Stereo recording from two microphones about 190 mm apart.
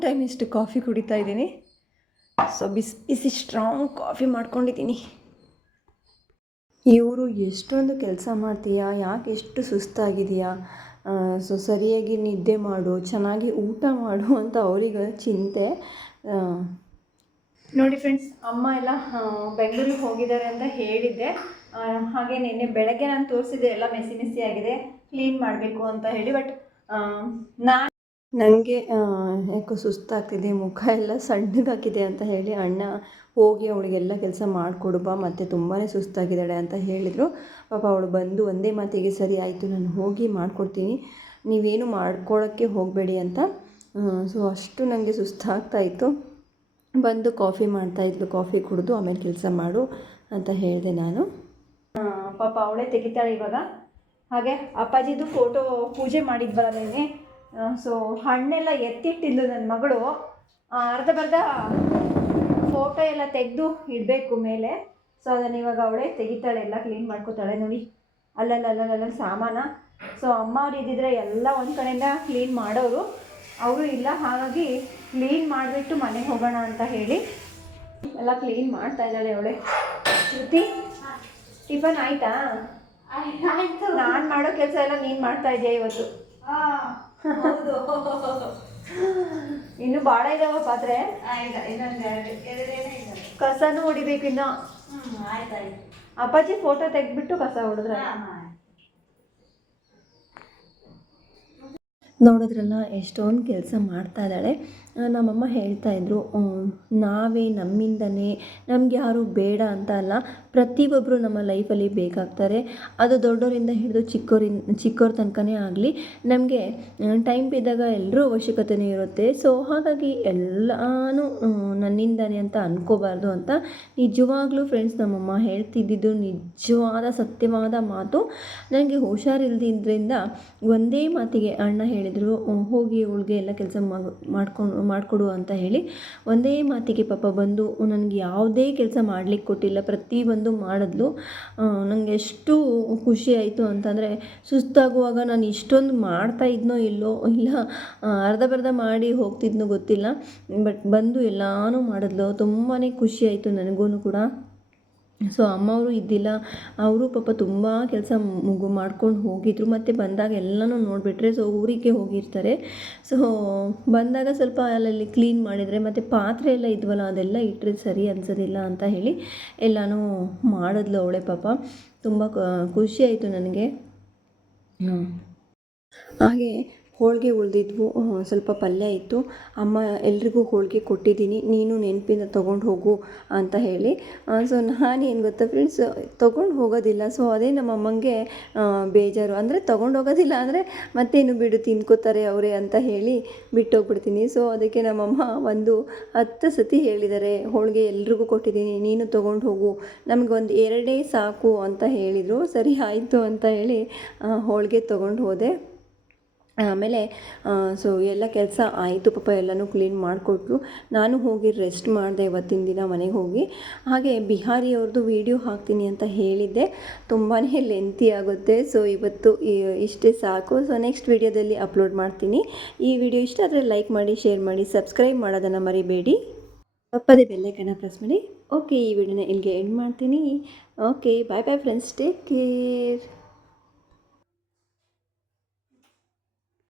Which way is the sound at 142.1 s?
5° right (ahead or behind).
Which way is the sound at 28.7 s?
20° right (ahead or behind).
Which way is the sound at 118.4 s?
10° right (ahead or behind).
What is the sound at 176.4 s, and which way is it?
A woman's voice, 20° right (ahead or behind).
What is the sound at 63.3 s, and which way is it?
A woman's voice, 10° right (ahead or behind).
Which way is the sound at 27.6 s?
Centre (ahead or behind).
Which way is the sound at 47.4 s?
20° right (ahead or behind).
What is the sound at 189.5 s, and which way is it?
A woman's voice, 20° right (ahead or behind).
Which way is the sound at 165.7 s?
5° right (ahead or behind).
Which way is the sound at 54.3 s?
Centre (ahead or behind).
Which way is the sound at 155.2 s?
5° right (ahead or behind).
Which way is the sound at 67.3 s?
15° right (ahead or behind).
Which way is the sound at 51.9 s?
Centre (ahead or behind).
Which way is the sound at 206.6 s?
25° right (ahead or behind).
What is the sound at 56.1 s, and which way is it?
A woman's voice, 15° right (ahead or behind).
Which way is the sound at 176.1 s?
Centre (ahead or behind).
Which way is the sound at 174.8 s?
10° right (ahead or behind).